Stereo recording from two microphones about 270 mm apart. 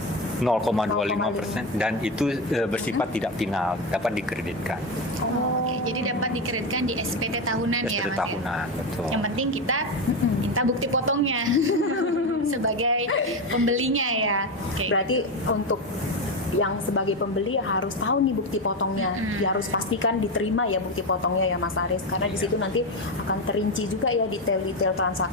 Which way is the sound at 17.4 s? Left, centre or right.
Left.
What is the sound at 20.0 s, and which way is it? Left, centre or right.
A woman's voice, left.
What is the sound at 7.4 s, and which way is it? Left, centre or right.
A woman's voice, right.